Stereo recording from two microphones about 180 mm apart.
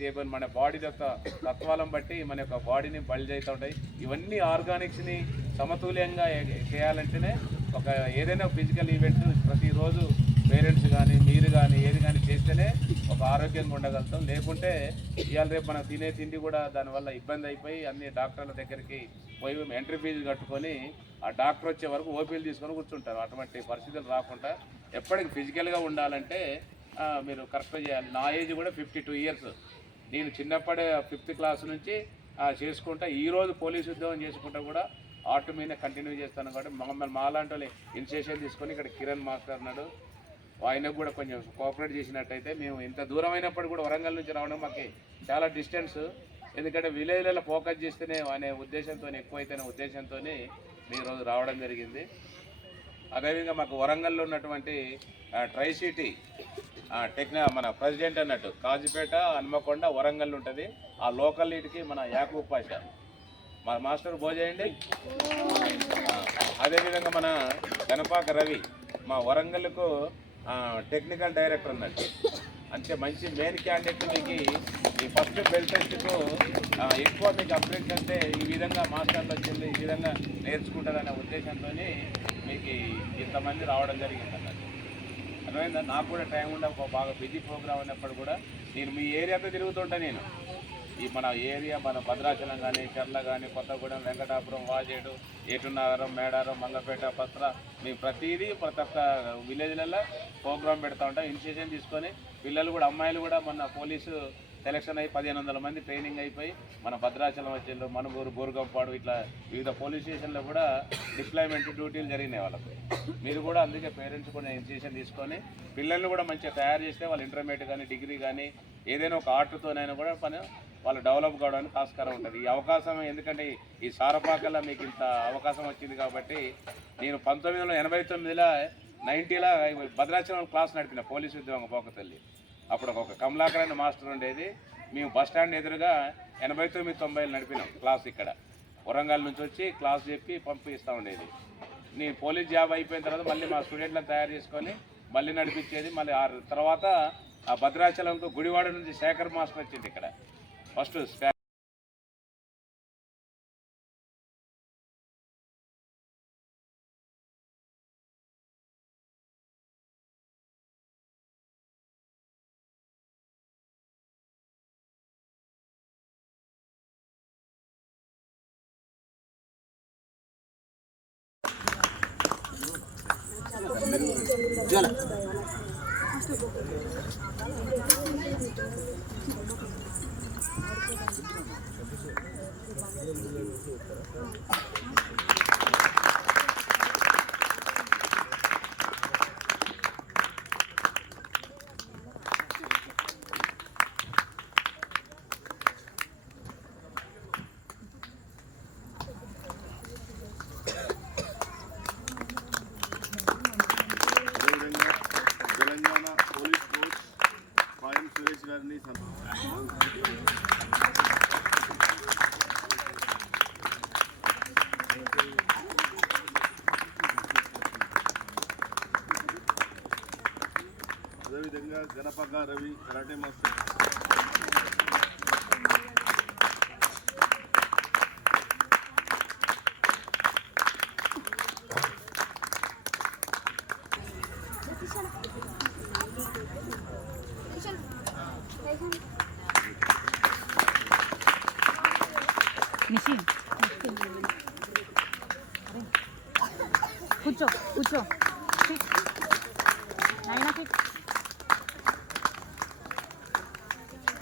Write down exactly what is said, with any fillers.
చేయబోని మన బాడీ యొక్క తత్వాలను బట్టి మన యొక్క బాడీని బలి చేస్తూ ఉంటాయి. ఇవన్నీ ఆర్గానిక్స్ని సమతుల్యంగా చేయాలంటేనే ఒక ఏదైనా ఫిజికల్ ఈవెంట్ ప్రతిరోజు పేరెంట్స్ కానీ మీరు కానీ ఏది కానీ చేస్తేనే ఒక ఆరోగ్యంగా ఉండగలుగుతాం. లేకుంటే ఇవాళ రేపు మనం తినే తిండి కూడా దానివల్ల ఇబ్బంది అయిపోయి అన్ని డాక్టర్ల దగ్గరికి పోయి ఎంట్రీ ఫీజు కట్టుకొని ఆ డాక్టర్ వచ్చే వరకు ఓపీలు తీసుకొని కూర్చుంటారు. అటువంటి పరిస్థితులు రాకుండా ఎప్పటికీ ఫిజికల్గా ఉండాలంటే మీరు కరెక్ట్గా చేయాలి. నా ఏజ్ కూడా ఫిఫ్టీ టూ ఇయర్స్ నేను చిన్నప్పుడే ఫిఫ్త్ క్లాస్ నుంచి చేసుకుంటా ఈరోజు పోలీసు ఉద్యోగం చేసుకుంటా కూడా ఆర్ట్ మీద కంటిన్యూ చేస్తాను. కాబట్టి మమ్మల్ని మాలాంటి వాళ్ళు ఇనిషియేషన్ తీసుకొని ఇక్కడ కిరణ్ మాస్టర్ అన్నాడు, ఆయనకు కూడా కొంచెం కోఆపరేట్ చేసినట్టయితే మేము ఇంత దూరం అయినప్పుడు కూడా వరంగల్ నుంచి రావడం మాకు చాలా డిస్టెన్స్. ఎందుకంటే విలేజ్లలో ఫోకస్ చేస్తేనే అనే ఉద్దేశంతో ఎక్కువైతేనే ఉద్దేశంతో మీ రోజు రావడం జరిగింది. అదేవిధంగా మాకు వరంగల్లో ఉన్నటువంటి ట్రై సిటీ టెక్నా మన ప్రెసిడెంట్ అన్నట్టు కాజీపేట హన్మకొండ వరంగల్ ఉంటుంది. ఆ లోకల్ లీడ్కి మన యాకూబ్ పాషా మా మాస్టర్ భోజేయండి. అదేవిధంగా మన గణపాక రవి మా వరంగల్కు టెక్నికల్ డైరెక్టర్ అన్నట్టు. అంటే మంచి మెయిన్ క్యాండిడేట్ మీకు ఈ ఫస్ట్ బెల్ట్ టెస్ట్కు ఎక్కువ మీకు అప్డేట్స్ అంటే ఈ విధంగా మాస్టర్లు వచ్చింది ఈ విధంగా నేర్చుకుంటారనే ఉద్దేశంతో మీకు ఇంతమంది రావడం జరిగింది అన్నట్టు. అర్థమైందా? నాకు కూడా టైం ఉండే ఒక బాగా బిజీ ప్రోగ్రామ్ ఉన్నప్పుడు కూడా నేను మీ ఏరియాతో తిరుగుతుంటా. నేను ఈ మన ఏరియా మన భద్రాచలం కానీ చర్ల కానీ కొత్తగూడెం వెంకటాపురం వాజేడు ఏటునగరం మేడారం మంగపేట పత్ర మేము ప్రతిదీ ప్రతి ఒక్క విలేజ్లలో ప్రోగ్రామ్ పెడతా ఉంటాం. ఇనిషియేషన్ తీసుకొని పిల్లలు కూడా అమ్మాయిలు కూడా మొన్న పోలీసు సెలక్షన్ అయ్యి పదిహేను వందల మంది ట్రైనింగ్ అయిపోయి మన భద్రాచలం వచ్చేళ్ళు మనుగూరు బోరుగంపాడు ఇట్లా వివిధ పోలీస్ స్టేషన్లో కూడా డిప్లాయ్మెంట్ డ్యూటీలు జరిగినాయి వాళ్ళకు. మీరు కూడా అందుకే పేరెంట్స్ కూడా ఇనిషియేషన్ తీసుకొని పిల్లల్ని కూడా మంచిగా తయారు చేస్తే వాళ్ళు ఇంటర్మీడియట్ కానీ డిగ్రీ కానీ ఏదైనా ఒక ఆర్ట్తోనైనా కూడా పని వాళ్ళు డెవలప్ కావడానికి ఆస్కారం ఉంటుంది. ఈ అవకాశం ఎందుకంటే ఈ సారపాకల్లో మీకు ఇంత అవకాశం వచ్చింది కాబట్టి నేను పంతొమ్మిది వందల ఎనభై తొమ్మిదిలో నైంటీలో భద్రాచలం క్లాస్ నడిపిన పోలీసు ఉద్యోగం పోకతల్లి. అప్పుడు ఒక కమలాకర్ అనే మాస్టర్ ఉండేది. మేము బస్ స్టాండ్ ఎదురుగా ఎనభై తొమ్మిది తొంభైలు నడిపినాం క్లాస్. ఇక్కడ వరంగల్ నుంచి వచ్చి క్లాస్ చెప్పి పంపిస్తూ ఉండేది. నేను పోలీస్ జాబ్ అయిపోయిన తర్వాత మళ్ళీ మా స్టూడెంట్లను తయారు చేసుకొని మళ్ళీ నడిపించేది. మళ్ళీ ఆ తర్వాత ఆ భద్రాచలంకు గుడివాడ నుంచి శేఖర్ మాస్టర్ వచ్చింది ఇక్కడ ఫస్ట్. అదేవిధంగా గణపక రవి కరాటే మాస్టర్, కూర్చో కూర్చో నాయనా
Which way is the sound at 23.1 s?
5° left (ahead or behind).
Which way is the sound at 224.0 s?
15° right (ahead or behind).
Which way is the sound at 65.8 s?
45° right (ahead or behind).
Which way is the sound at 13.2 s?
5° left (ahead or behind).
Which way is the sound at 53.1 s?
15° left (ahead or behind).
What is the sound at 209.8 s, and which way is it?
Speech, 20° left (ahead or behind).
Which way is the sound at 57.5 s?
Centre (ahead or behind).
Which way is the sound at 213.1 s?
15° right (ahead or behind).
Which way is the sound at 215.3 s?
15° right (ahead or behind).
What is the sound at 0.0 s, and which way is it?
A man's voice, 5° left (ahead or behind).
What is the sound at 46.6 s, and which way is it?
Speech, 20° left (ahead or behind).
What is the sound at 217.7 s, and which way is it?
Typing, centre (ahead or behind).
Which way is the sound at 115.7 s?
15° left (ahead or behind).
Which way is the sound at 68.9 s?
50° right (ahead or behind).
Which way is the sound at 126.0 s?
15° left (ahead or behind).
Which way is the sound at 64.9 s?
65° right (ahead or behind).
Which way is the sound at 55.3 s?
10° left (ahead or behind).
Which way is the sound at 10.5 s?
5° left (ahead or behind).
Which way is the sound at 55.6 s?
20° left (ahead or behind).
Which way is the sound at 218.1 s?
15° right (ahead or behind).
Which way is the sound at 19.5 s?
5° left (ahead or behind).